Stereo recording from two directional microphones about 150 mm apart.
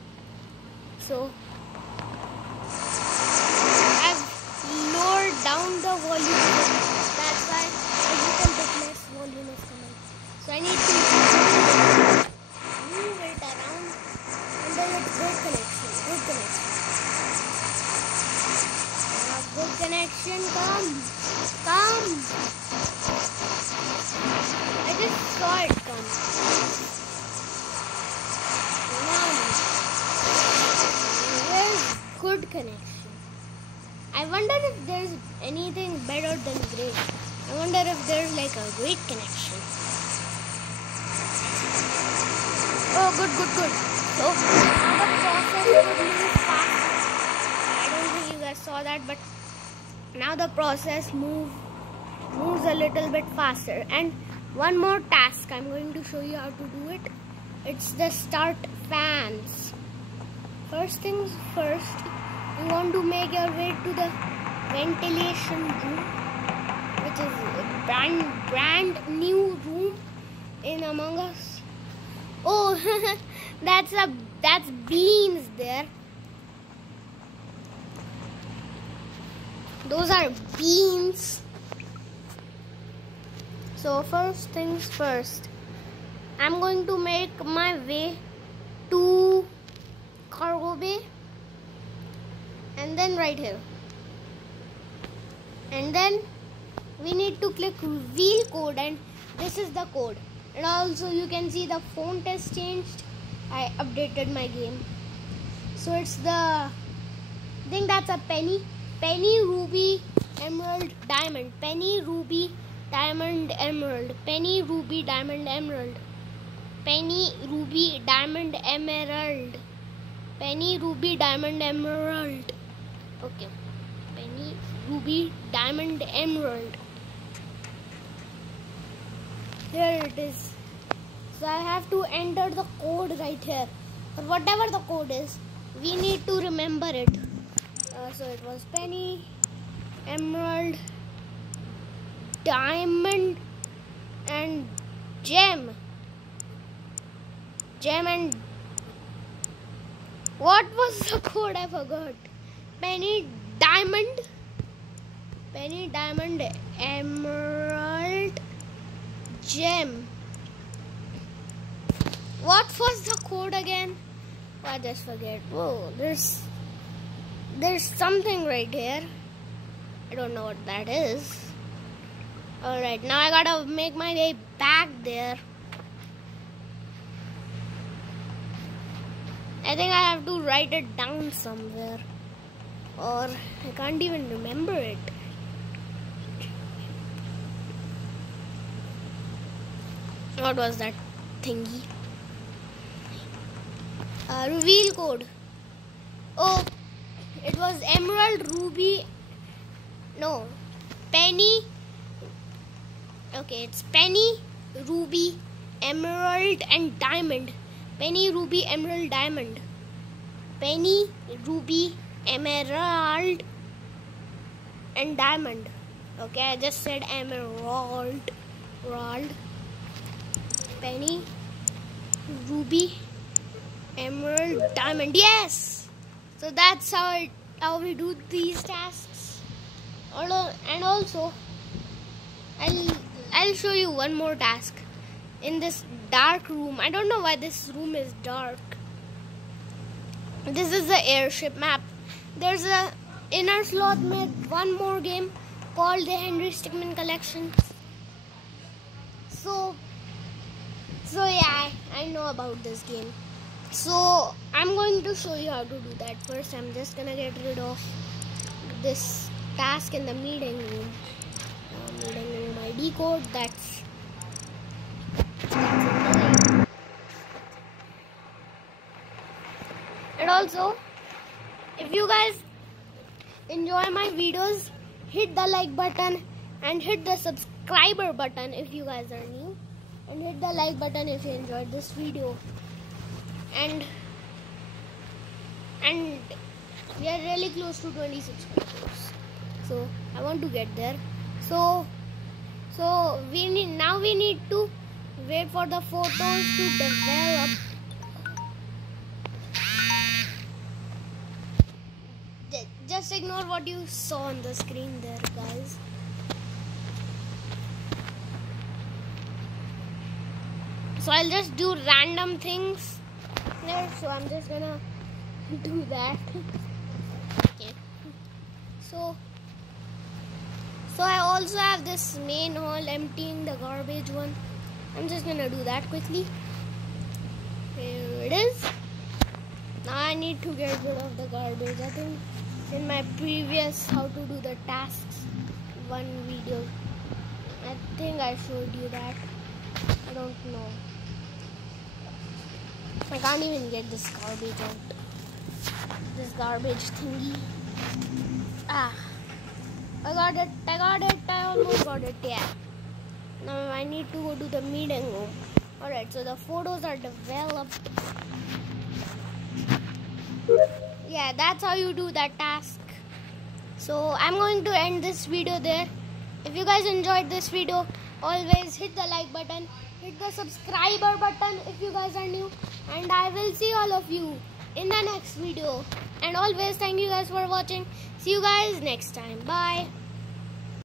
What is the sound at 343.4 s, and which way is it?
Speech, 35° left (ahead or behind).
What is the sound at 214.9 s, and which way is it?
A woman's voice, 10° left (ahead or behind).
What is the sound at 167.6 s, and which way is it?
A woman's voice, 15° left (ahead or behind).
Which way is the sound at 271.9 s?
10° left (ahead or behind).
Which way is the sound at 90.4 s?
Centre (ahead or behind).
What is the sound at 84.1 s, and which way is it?
Speech, 25° left (ahead or behind).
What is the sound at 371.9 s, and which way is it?
Speech, 30° left (ahead or behind).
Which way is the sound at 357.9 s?
45° right (ahead or behind).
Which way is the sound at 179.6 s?
5° left (ahead or behind).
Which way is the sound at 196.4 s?
10° left (ahead or behind).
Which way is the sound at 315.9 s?
25° right (ahead or behind).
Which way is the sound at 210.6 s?
Centre (ahead or behind).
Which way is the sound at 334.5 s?
20° right (ahead or behind).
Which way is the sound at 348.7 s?
30° left (ahead or behind).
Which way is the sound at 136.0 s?
5° left (ahead or behind).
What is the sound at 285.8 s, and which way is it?
Speech, centre (ahead or behind).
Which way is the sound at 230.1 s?
5° left (ahead or behind).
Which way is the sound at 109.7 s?
30° left (ahead or behind).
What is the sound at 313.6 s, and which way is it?
A child's voice, 15° right (ahead or behind).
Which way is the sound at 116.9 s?
5° left (ahead or behind).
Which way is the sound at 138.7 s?
10° left (ahead or behind).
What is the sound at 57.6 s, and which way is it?
A woman's voice, 10° right (ahead or behind).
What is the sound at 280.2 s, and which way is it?
A child's voice, 25° left (ahead or behind).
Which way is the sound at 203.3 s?
10° left (ahead or behind).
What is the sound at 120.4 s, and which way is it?
A child's voice, 5° left (ahead or behind).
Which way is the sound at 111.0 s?
10° left (ahead or behind).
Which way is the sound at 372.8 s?
15° left (ahead or behind).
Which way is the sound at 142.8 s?
Centre (ahead or behind).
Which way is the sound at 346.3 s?
35° left (ahead or behind).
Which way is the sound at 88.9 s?
10° left (ahead or behind).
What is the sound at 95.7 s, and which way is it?
A child's voice, centre (ahead or behind).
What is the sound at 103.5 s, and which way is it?
Speech, 5° left (ahead or behind).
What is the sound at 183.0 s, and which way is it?
Speech, 15° left (ahead or behind).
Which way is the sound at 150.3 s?
Centre (ahead or behind).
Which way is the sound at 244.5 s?
5° right (ahead or behind).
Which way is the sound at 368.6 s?
45° left (ahead or behind).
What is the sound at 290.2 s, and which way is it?
A child's voice, 15° right (ahead or behind).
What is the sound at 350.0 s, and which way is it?
Speech, 30° left (ahead or behind).